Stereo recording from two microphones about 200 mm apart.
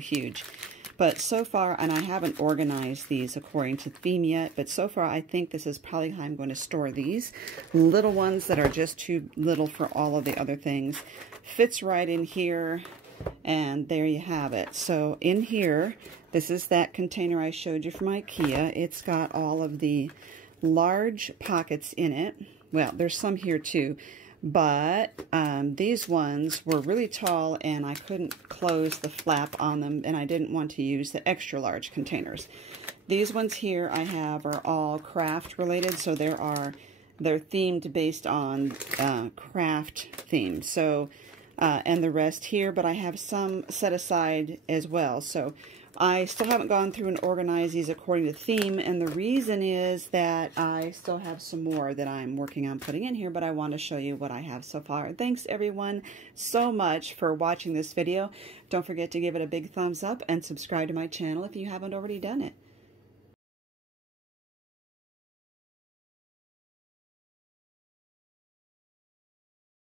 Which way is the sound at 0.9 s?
35° right (ahead or behind).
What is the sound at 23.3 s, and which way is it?
A woman's voice, 40° right (ahead or behind).